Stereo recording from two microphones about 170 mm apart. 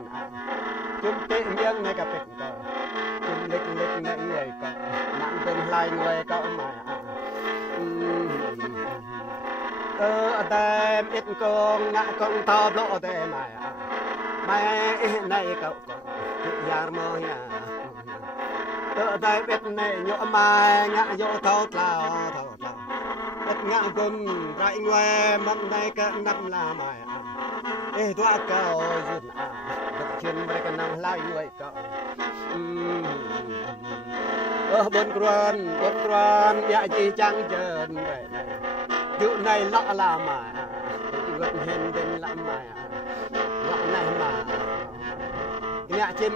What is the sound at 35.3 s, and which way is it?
Music, 15° right (ahead or behind).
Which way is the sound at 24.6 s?
50° left (ahead or behind).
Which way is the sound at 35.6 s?
35° right (ahead or behind).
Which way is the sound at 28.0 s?
40° left (ahead or behind).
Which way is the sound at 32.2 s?
25° right (ahead or behind).